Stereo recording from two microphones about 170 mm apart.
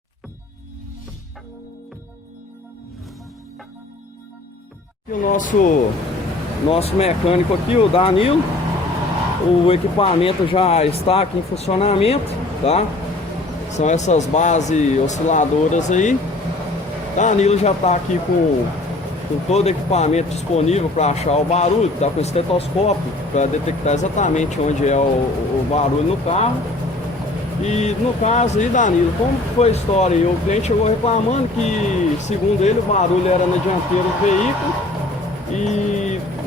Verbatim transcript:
O nosso, nosso mecânico aqui, o Danilo, o equipamento já está aqui em funcionamento, tá? São essas bases osciladoras aí. Danilo já está aqui com, com todo o equipamento disponível para achar o barulho, tá com o estetoscópio para detectar exatamente onde é o, o barulho no carro. E no caso aí, Danilo, como foi a história aí? O cliente chegou reclamando que, segundo ele, o barulho era na dianteira do veículo e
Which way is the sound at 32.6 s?
45° left (ahead or behind).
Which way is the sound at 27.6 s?
40° left (ahead or behind).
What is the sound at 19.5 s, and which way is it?
Speech, 40° left (ahead or behind).